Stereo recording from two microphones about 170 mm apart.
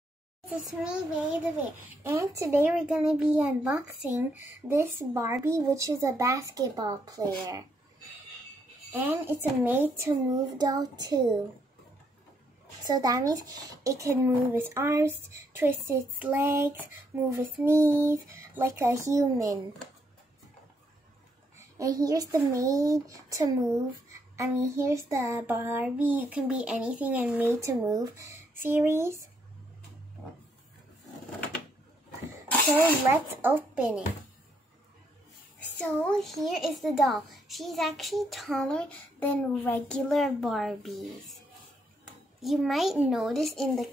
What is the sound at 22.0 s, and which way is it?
A child's voice, 20° right (ahead or behind).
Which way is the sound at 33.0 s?
10° right (ahead or behind).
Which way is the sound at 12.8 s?
25° right (ahead or behind).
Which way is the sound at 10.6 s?
25° right (ahead or behind).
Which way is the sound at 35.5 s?
10° left (ahead or behind).